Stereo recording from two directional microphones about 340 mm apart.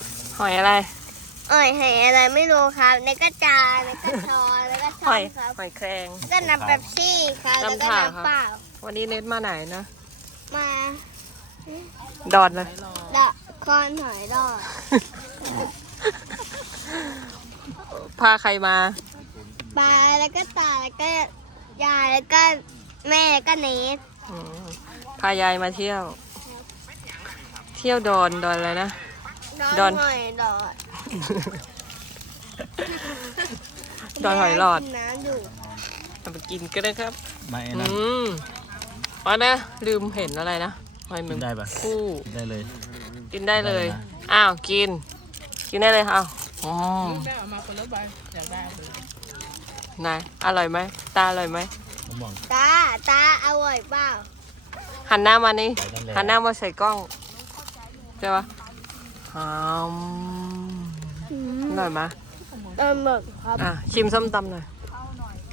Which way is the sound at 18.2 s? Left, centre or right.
Centre.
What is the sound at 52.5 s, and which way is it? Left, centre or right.
Speech, right.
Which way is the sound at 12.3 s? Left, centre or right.
Centre.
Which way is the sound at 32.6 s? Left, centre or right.
Centre.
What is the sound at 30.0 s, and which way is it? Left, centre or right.
A child's voice, right.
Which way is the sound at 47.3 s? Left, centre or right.
Right.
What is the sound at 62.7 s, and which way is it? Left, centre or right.
Speech, right.